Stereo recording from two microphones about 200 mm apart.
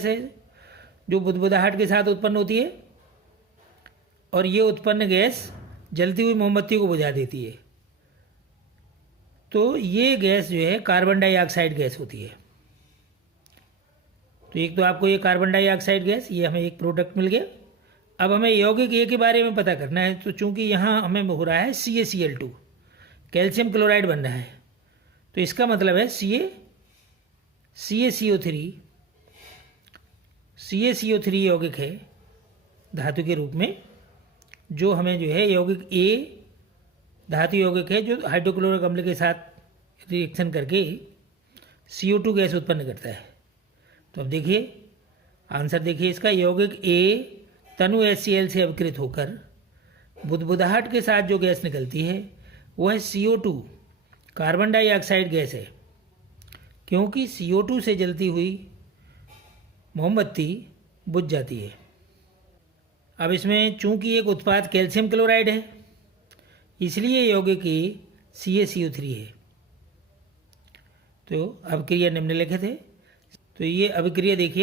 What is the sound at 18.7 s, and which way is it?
A man's voice, 55° right (ahead or behind).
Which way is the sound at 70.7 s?
55° right (ahead or behind).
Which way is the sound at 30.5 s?
55° right (ahead or behind).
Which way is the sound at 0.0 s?
55° right (ahead or behind).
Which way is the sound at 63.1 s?
55° right (ahead or behind).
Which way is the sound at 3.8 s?
55° right (ahead or behind).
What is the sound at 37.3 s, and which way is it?
Speech, 55° right (ahead or behind).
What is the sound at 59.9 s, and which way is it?
Speech, 55° right (ahead or behind).